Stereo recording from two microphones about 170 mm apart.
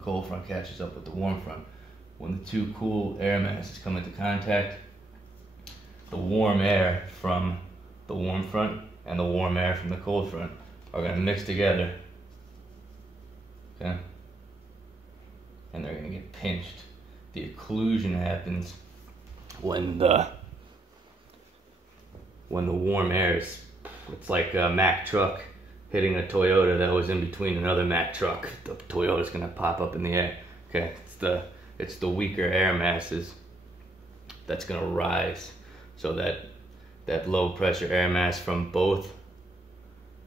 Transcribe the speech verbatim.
cold front catches up with the warm front. When the two cool air masses come into contact, the warm air from the warm front and the warm air from the cold front are going to mix together, okay? And they're going to get pinched. The occlusion happens when the when the warm air is, it's like a Mack truck hitting a Toyota that was in between another Mack truck. The Toyota's going to pop up in the air, okay? It's the it's the weaker air masses that's going to rise, so that that low pressure air mass from both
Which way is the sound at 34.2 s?
Centre (ahead or behind).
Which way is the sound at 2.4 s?
Centre (ahead or behind).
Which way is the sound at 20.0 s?
35° right (ahead or behind).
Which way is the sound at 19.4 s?
20° right (ahead or behind).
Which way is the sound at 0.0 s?
Centre (ahead or behind).